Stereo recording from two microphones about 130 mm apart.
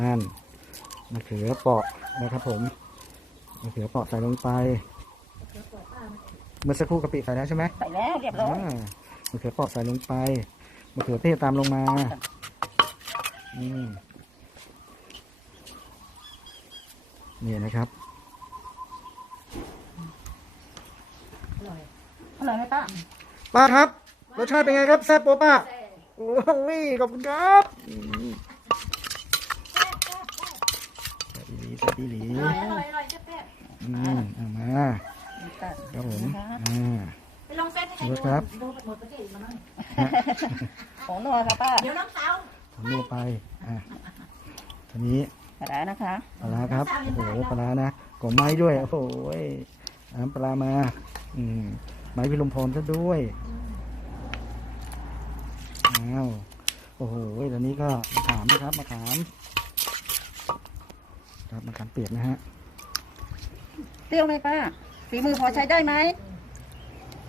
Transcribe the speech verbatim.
นั่นมะเขือเปาะนะครับผมมะเขือเปาะใส่ลงไปเมื่อสักครู่กะปิใส่แล้วใช่ไหมใส่แล้วเรียบร้อยมะเขือเปาะใส่ลงไปมะเขือเทศตามลงมาอืมนี่นะครับอร่อยอร่อยไหมป้าป้าครับรสชาติเป็นไงครับแซ่บปะป้าโอ้ยขอบคุณครับใส่ดีใส่ดีอร่อยอร่อยอร่อยแซ่บอืมเอามาครับผมอ่าไปลองเส้นให้ดูครับหมดประเทศมาแล้วของนัวครับป้าเดี๋ยวน้ำเต้าทำนัวไปอ่าทีนี้ปลาร้านะคะปลาร้าครับโอ้โหปลาร้านะของไม้ด้วยโอ้โหน้ำปลามาอืมไม้พิลมพรซะด้วยอ้าวโอ้โหตอนนี้ก็มะขามนะครับมะขามครับมะขามเปียกนะฮะเปรี้ยวไหมป้าฝีมือพอใช้ได้ไหม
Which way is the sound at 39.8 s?
90° left.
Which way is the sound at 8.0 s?
Centre (ahead or behind).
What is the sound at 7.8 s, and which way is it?
Speech, 15° right (ahead or behind).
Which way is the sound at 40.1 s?
75° left (ahead or behind).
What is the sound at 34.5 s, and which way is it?
A child's voice, 10° left (ahead or behind).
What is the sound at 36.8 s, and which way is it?
A child's voice, 10° left (ahead or behind).